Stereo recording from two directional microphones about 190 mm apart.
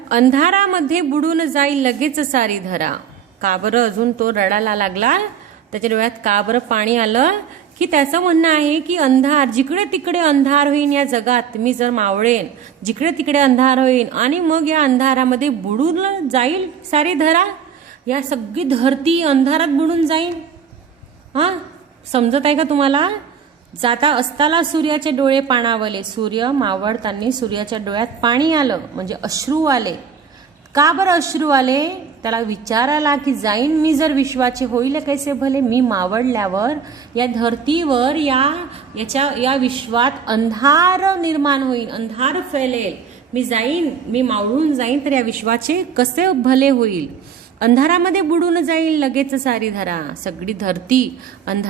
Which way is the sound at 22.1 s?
35° right (ahead or behind).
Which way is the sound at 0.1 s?
45° right (ahead or behind).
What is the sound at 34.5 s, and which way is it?
A woman's voice, 15° right (ahead or behind).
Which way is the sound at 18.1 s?
40° right (ahead or behind).